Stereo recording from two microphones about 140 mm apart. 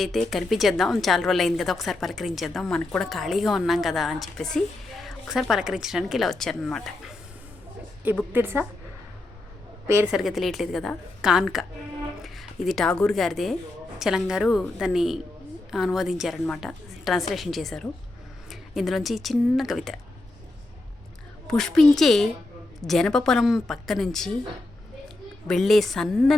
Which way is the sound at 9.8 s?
15° right (ahead or behind).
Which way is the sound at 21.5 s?
5° left (ahead or behind).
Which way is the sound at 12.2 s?
Centre (ahead or behind).